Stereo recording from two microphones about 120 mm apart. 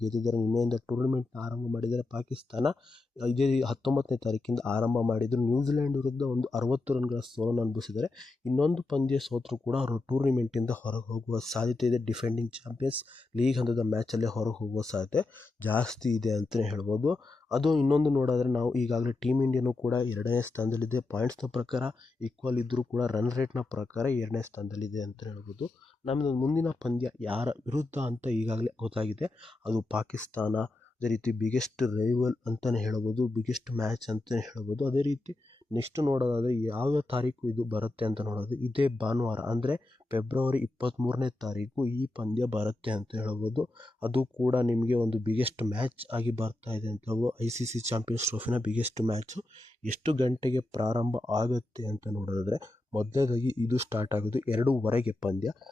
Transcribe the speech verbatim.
ಗೆದ್ದಿದ್ದಾರೆ. ನಿನ್ನೆಯಿಂದ ಟೂರ್ನಮೆಂಟ್ನ ಆರಂಭ ಮಾಡಿದರೆ ಪಾಕಿಸ್ತಾನ ಇದೇ ಹತ್ತೊಂಬತ್ತನೇ ತಾರೀಕಿಂದ ಆರಂಭ ಮಾಡಿದರು. ನ್ಯೂಜಿಲೆಂಡ್ ವಿರುದ್ಧ ಒಂದು ಅರವತ್ತು ರನ್ಗಳ ಸೋಲನ್ನು ಅನುಭವಿಸಿದ್ದಾರೆ. ಇನ್ನೊಂದು ಪಂದ್ಯ ಸೋತರೂ ಕೂಡ ಅವರು ಟೂರ್ನಿಮೆಂಟಿಂದ ಹೊರಗೆ ಹೋಗುವ ಸಾಧ್ಯತೆ ಇದೆ. ಡಿಫೆಂಡಿಂಗ್ ಚಾಂಪಿಯನ್ಸ್ ಲೀಗ್ ಹಂತದ ಮ್ಯಾಚಲ್ಲೇ ಹೊರಗೆ ಹೋಗುವ ಸಾಧ್ಯತೆ ಜಾಸ್ತಿ ಇದೆ ಅಂತಲೇ ಹೇಳ್ಬೋದು. ಅದು ಇನ್ನೊಂದು ನೋಡಿದ್ರೆ ನಾವು ಈಗಾಗಲೇ ಟೀಮ್ ಇಂಡಿಯಾನೂ ಕೂಡ ಎರಡನೇ ಸ್ಥಾನದಲ್ಲಿದೆ. ಪಾಯಿಂಟ್ಸ್ನ ಪ್ರಕಾರ ಈಕ್ವಲ್ ಇದ್ದರೂ ಕೂಡ ರನ್ ರೇಟ್ನ ಪ್ರಕಾರ ಎರಡನೇ ಸ್ಥಾನದಲ್ಲಿದೆ ಅಂತ ಹೇಳ್ಬೋದು. ನಮ್ಮದು ಮುಂದಿನ ಪಂದ್ಯ ಯಾರ ವಿರುದ್ಧ ಅಂತ ಈಗಾಗಲೇ ಗೊತ್ತಾಗಿದೆ, ಅದು ಪಾಕಿಸ್ತಾನ. ಅದೇ ರೀತಿ ಬಿಗ್ಗೆಸ್ಟ್ ರೈವಲ್ ಅಂತಲೇ ಹೇಳ್ಬೋದು, ಬಿಗ್ಗೆಸ್ಟ್ ಮ್ಯಾಚ್ ಅಂತಲೇ ಹೇಳ್ಬೋದು. ಅದೇ ರೀತಿ ನೆಕ್ಸ್ಟ್ ನೋಡೋದಾದರೆ ಯಾವ ತಾರೀಕು ಇದು ಬರುತ್ತೆ ಅಂತ ನೋಡೋದು, ಇದೇ ಭಾನುವಾರ ಅಂದರೆ ಫೆಬ್ರವರಿ ಇಪ್ಪತ್ತ್ಮೂರನೇ ತಾರೀಕು ಈ ಪಂದ್ಯ ಬರುತ್ತೆ ಅಂತ ಹೇಳ್ಬೋದು. ಅದು ಕೂಡ ನಿಮಗೆ ಒಂದು ಬಿಗ್ಗೆಸ್ಟ್ ಮ್ಯಾಚ್ ಆಗಿ ಬರ್ತಾ ಇದೆ ಅಂತ ಹೇಳ್ಬೋದು. I C C champions ಟ್ರೋಫಿನ biggest match ಎಷ್ಟು ಗಂಟೆಗೆ ಪ್ರಾರಂಭ ಆಗುತ್ತೆ ಅಂತ ನೋಡೋದಾದರೆ ಮೊದಲದಾಗಿ ಇದು ಸ್ಟಾರ್ಟ್ ಆಗೋದು ಎರಡೂವರೆಗೆ ಪಂದ್ಯ.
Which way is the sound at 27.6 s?
85° right.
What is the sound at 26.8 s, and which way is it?
Speech, 40° right (ahead or behind).